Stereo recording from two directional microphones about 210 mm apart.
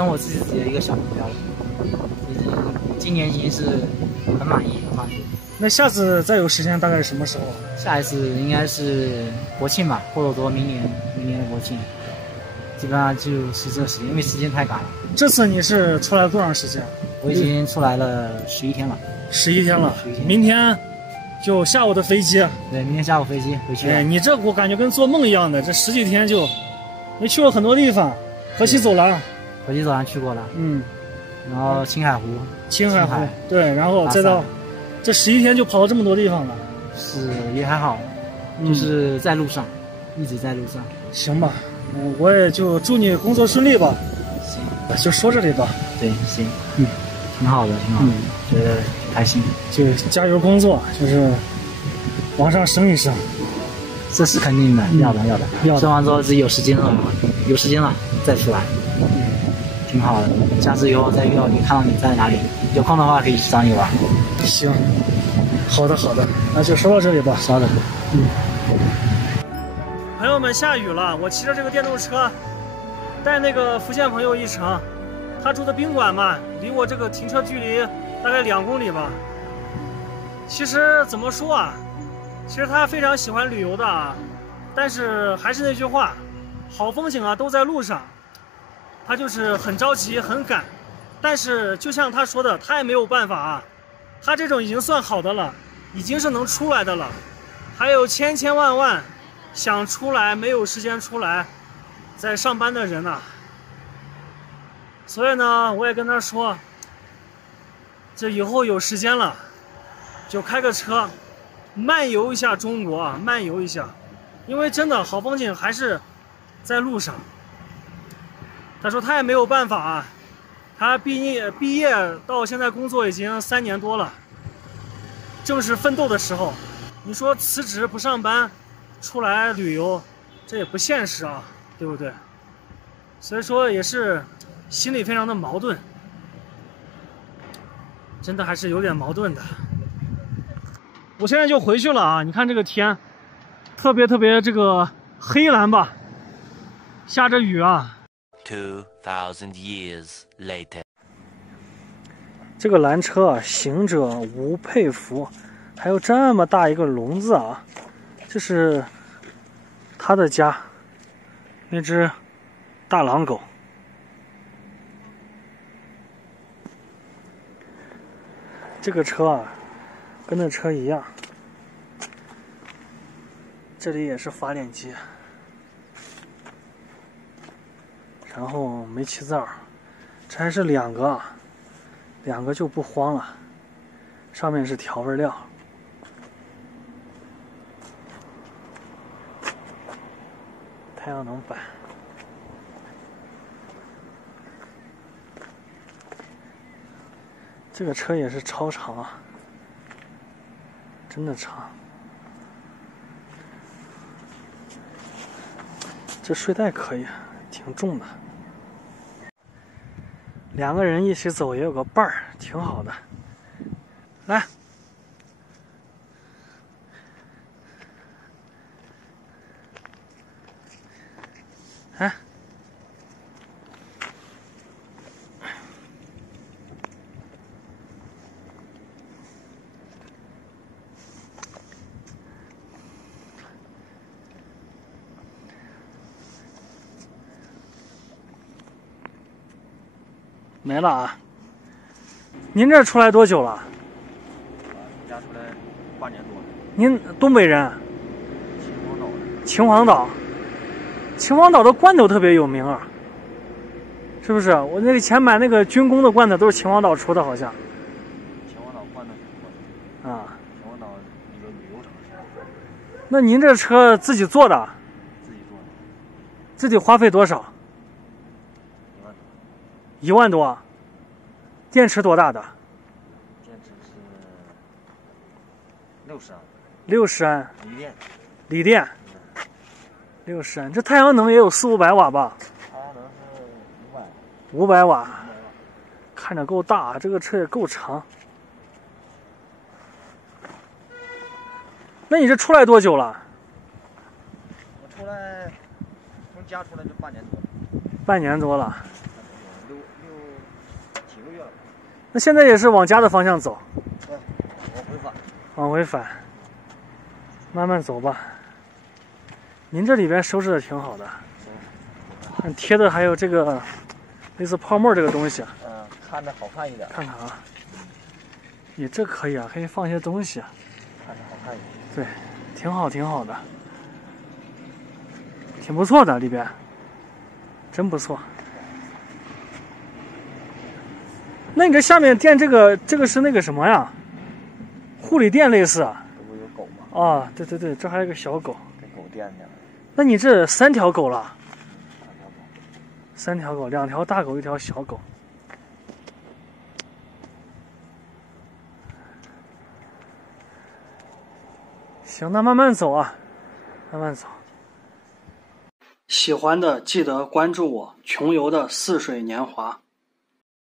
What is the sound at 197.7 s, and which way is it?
Speech, 5° left (ahead or behind).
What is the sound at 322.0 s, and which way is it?
Speech, 10° right (ahead or behind).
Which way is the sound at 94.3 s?
5° left (ahead or behind).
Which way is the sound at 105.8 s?
5° left (ahead or behind).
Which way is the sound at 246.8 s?
5° right (ahead or behind).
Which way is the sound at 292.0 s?
5° right (ahead or behind).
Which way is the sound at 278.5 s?
10° right (ahead or behind).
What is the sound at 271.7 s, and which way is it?
Speech, 10° right (ahead or behind).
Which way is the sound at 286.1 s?
Centre (ahead or behind).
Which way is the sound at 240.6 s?
Centre (ahead or behind).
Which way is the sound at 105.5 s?
15° right (ahead or behind).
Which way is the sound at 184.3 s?
5° right (ahead or behind).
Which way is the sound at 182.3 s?
5° right (ahead or behind).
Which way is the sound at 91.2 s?
10° left (ahead or behind).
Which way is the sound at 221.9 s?
5° right (ahead or behind).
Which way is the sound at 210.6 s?
Centre (ahead or behind).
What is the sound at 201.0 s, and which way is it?
Speech, 5° right (ahead or behind).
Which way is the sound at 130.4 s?
10° left (ahead or behind).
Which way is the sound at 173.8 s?
5° right (ahead or behind).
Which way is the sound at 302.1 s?
15° right (ahead or behind).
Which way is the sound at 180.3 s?
Centre (ahead or behind).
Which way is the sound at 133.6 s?
10° left (ahead or behind).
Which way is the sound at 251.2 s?
10° right (ahead or behind).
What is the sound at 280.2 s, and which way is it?
Speech, 10° right (ahead or behind).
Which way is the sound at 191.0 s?
5° right (ahead or behind).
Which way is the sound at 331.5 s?
Centre (ahead or behind).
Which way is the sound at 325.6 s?
10° right (ahead or behind).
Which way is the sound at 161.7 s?
Centre (ahead or behind).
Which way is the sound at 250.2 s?
50° left (ahead or behind).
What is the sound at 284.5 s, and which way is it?
Speech, 15° right (ahead or behind).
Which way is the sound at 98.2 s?
15° left (ahead or behind).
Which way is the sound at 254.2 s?
5° right (ahead or behind).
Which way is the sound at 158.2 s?
Centre (ahead or behind).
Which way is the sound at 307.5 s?
10° left (ahead or behind).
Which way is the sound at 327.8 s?
5° right (ahead or behind).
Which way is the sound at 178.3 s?
5° right (ahead or behind).